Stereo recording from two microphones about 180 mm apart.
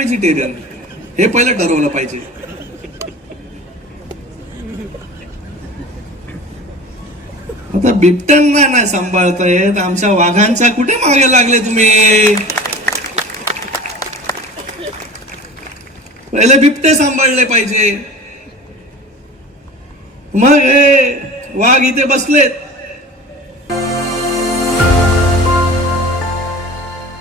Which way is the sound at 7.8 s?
40° right (ahead or behind).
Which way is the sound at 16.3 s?
40° right (ahead or behind).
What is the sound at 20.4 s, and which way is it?
A man's voice, 40° right (ahead or behind).